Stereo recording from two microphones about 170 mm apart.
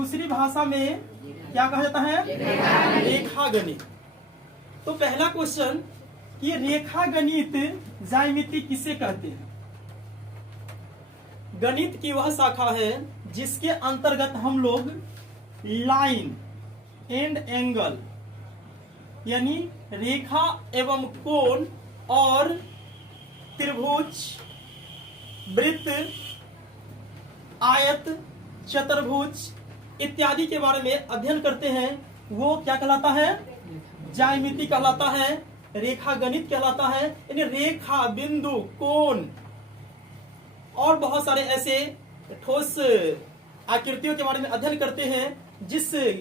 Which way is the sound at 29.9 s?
35° right (ahead or behind).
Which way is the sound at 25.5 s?
25° right (ahead or behind).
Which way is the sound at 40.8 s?
35° right (ahead or behind).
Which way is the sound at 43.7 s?
25° right (ahead or behind).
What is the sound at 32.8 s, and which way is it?
Speech, 25° right (ahead or behind).